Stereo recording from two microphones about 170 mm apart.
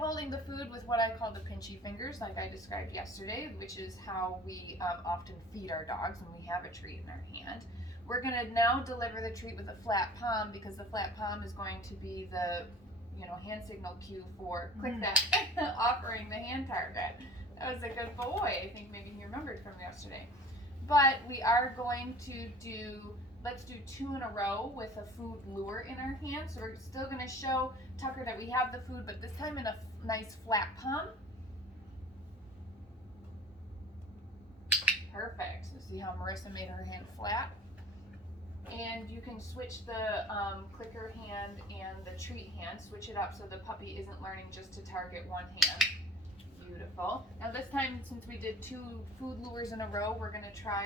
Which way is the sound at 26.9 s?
20° left (ahead or behind).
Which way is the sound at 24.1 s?
20° left (ahead or behind).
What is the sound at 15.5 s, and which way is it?
A woman's voice, 20° left (ahead or behind).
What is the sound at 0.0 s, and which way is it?
A woman's voice, 20° left (ahead or behind).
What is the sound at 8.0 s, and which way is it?
A woman's voice, 20° left (ahead or behind).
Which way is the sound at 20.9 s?
20° left (ahead or behind).